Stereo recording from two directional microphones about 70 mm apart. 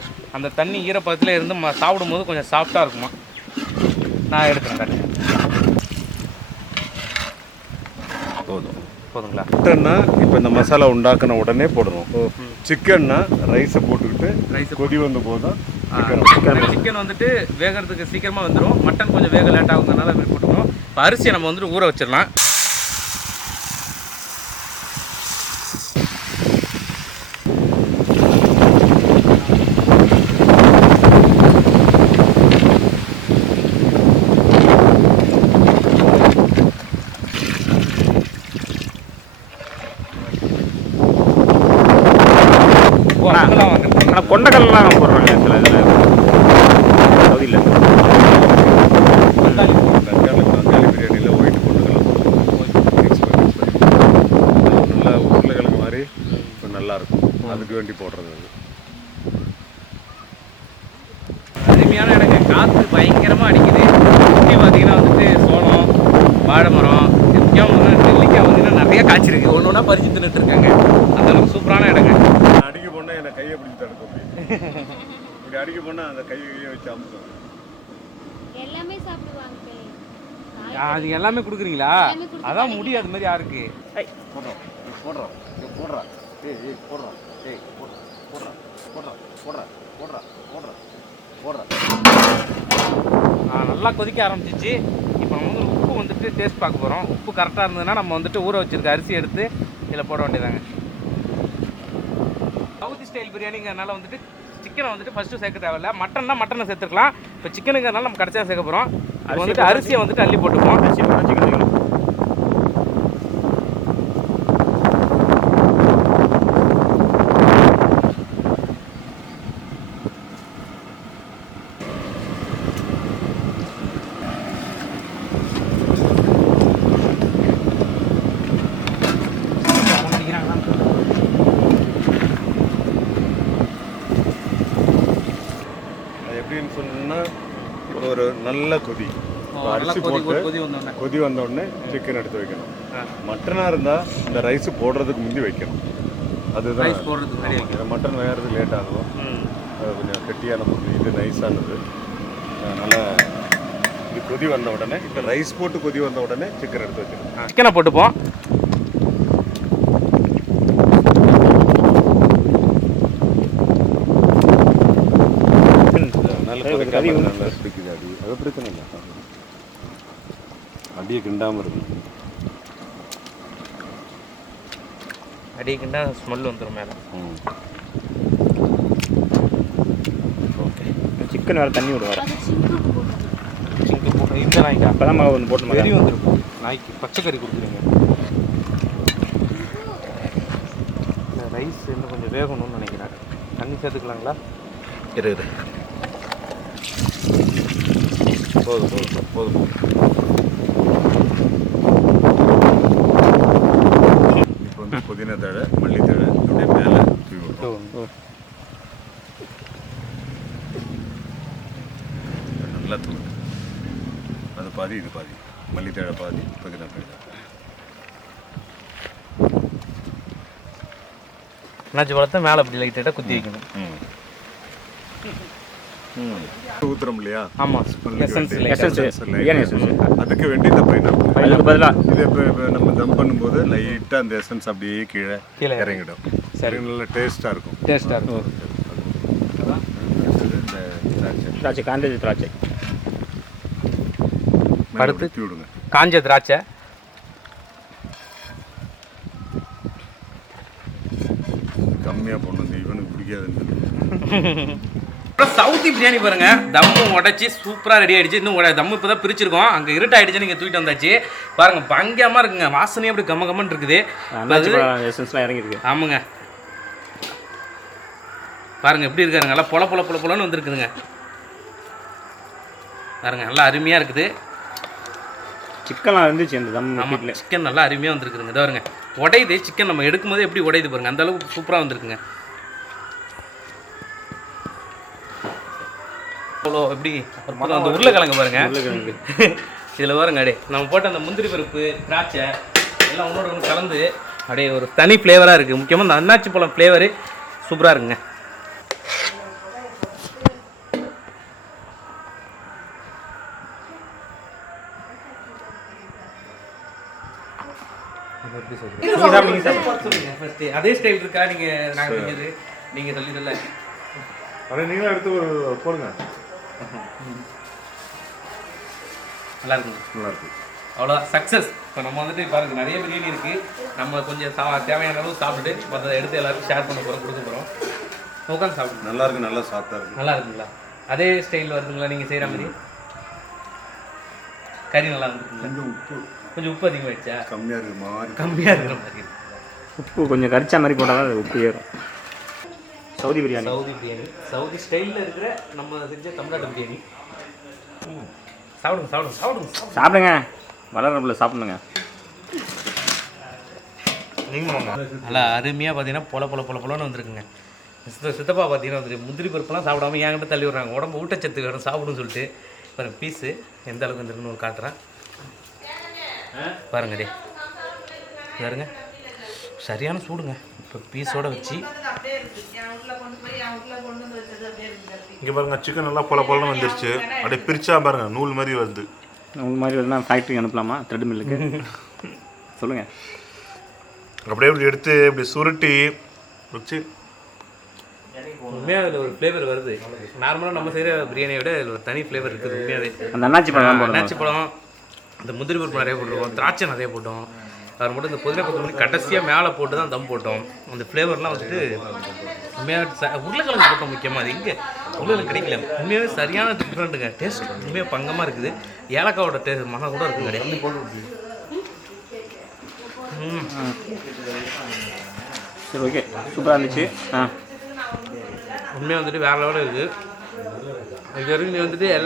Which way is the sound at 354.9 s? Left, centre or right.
Centre.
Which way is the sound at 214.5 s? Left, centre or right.
Centre.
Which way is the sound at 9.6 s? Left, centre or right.
Centre.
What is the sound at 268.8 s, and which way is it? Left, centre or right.
Speech, centre.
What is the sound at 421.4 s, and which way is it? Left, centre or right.
A man's voice, right.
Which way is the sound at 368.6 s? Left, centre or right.
Centre.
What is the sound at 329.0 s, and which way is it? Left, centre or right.
A man's voice, centre.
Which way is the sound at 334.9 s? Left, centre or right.
Centre.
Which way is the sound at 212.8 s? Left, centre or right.
Centre.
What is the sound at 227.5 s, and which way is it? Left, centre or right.
Speech, left.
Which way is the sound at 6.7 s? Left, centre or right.
Centre.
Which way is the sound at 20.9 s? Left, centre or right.
Centre.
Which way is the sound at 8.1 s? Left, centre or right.
Centre.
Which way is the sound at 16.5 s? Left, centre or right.
Left.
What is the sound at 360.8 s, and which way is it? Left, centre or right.
A man's voice, centre.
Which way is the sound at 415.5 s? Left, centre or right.
Centre.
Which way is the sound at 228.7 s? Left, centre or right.
Centre.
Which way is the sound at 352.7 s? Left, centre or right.
Left.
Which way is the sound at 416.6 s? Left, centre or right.
Centre.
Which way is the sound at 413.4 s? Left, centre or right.
Centre.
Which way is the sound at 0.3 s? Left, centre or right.
Centre.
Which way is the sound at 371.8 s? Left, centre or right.
Centre.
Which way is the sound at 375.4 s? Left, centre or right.
Left.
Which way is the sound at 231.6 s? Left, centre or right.
Centre.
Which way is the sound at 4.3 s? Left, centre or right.
Centre.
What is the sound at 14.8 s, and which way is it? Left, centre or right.
Speech, centre.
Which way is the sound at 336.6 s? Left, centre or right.
Right.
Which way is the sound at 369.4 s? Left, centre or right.
Centre.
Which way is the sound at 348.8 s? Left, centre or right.
Left.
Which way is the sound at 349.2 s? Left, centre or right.
Left.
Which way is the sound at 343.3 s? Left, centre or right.
Centre.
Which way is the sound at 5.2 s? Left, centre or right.
Centre.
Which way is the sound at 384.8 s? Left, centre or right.
Centre.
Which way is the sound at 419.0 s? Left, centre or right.
Right.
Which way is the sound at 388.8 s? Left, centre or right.
Right.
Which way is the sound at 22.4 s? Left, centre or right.
Centre.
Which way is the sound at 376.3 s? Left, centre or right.
Centre.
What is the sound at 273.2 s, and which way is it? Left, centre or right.
Speech, centre.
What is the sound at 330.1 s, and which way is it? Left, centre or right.
A man's voice, right.